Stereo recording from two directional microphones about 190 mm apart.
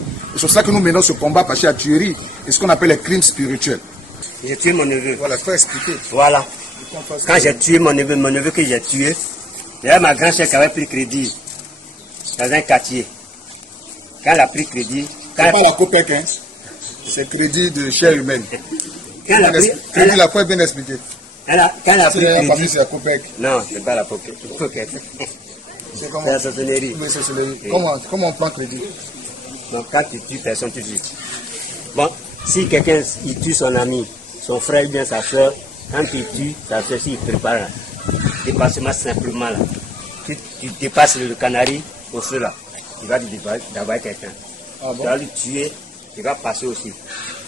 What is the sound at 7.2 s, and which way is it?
A man's voice, centre (ahead or behind).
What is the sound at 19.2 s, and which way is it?
A man's voice, 50° left (ahead or behind).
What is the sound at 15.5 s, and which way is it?
Speech, 45° right (ahead or behind).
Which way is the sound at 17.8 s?
5° right (ahead or behind).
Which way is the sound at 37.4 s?
10° left (ahead or behind).